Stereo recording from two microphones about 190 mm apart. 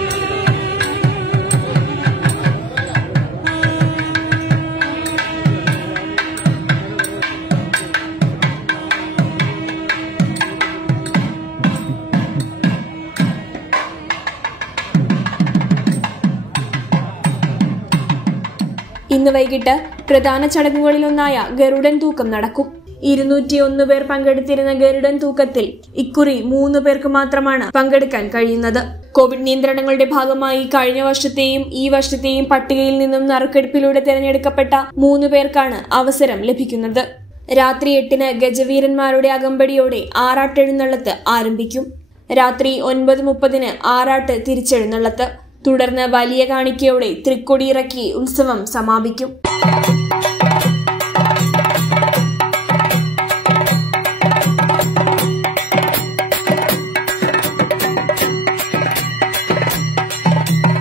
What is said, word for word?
ഇന്ന് വൈകിട്ട് പ്രധാന ചടങ്ങുകളിലൊന്നായ ഗരുഡൻ തൂക്കം നടക്കും. ഇരുന്നൂറ്റി ഒന്ന് പേർ പങ്കെടുത്തിരുന്ന ഗരുഡൻ തൂക്കത്തിൽ ഇക്കുറി മൂന്ന് പേർക്ക് മാത്രമാണ് പങ്കെടുക്കാൻ കഴിയുന്നത്. കോവിഡ് നിയന്ത്രണങ്ങളുടെ ഭാഗമായി കഴിഞ്ഞ വർഷത്തെയും ഈ വർഷത്തെയും പട്ടികയിൽ നിന്നും നറുക്കെടുപ്പിലൂടെ തിരഞ്ഞെടുക്കപ്പെട്ട മൂന്ന് പേർക്കാണ് അവസരം ലഭിക്കുന്നത്. രാത്രി എട്ടിന് ഗജവീരന്മാരുടെ അകമ്പടിയോടെ ആറാട്ടെഴുന്നള്ളത്ത് ആരംഭിക്കും. രാത്രി ഒൻപത് മുപ്പതിന് ആറാട്ട് തിരിച്ചെഴുന്നള്ളത്ത്. തുടർന്ന് വലിയ കാണിക്കയോടെ തൃക്കൊടിയിറക്കി ഉത്സവം സമാപിക്കും.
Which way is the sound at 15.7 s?
45° right (ahead or behind).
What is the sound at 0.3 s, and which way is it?
Music, 65° right (ahead or behind).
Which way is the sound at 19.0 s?
Centre (ahead or behind).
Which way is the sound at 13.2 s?
55° right (ahead or behind).